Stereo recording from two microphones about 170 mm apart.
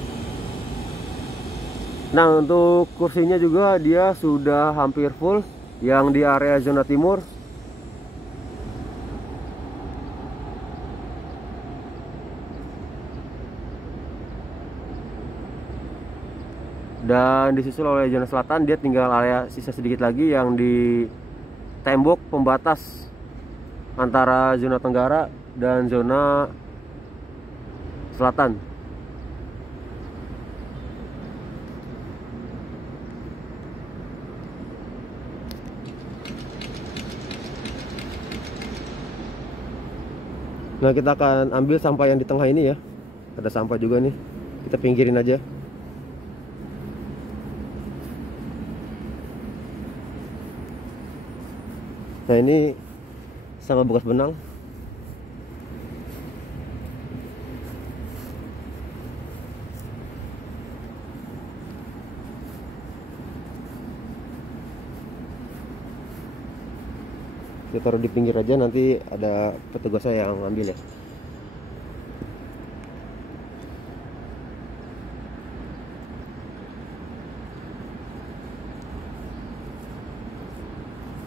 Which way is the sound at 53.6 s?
55° left (ahead or behind).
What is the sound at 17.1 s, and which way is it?
Speech, 10° left (ahead or behind).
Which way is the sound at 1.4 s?
Centre (ahead or behind).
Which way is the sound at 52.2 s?
35° left (ahead or behind).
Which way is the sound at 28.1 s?
15° left (ahead or behind).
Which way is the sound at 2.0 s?
20° left (ahead or behind).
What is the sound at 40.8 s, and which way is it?
A man's voice, 30° left (ahead or behind).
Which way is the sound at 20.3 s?
15° left (ahead or behind).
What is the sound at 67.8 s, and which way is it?
Speech, 35° left (ahead or behind).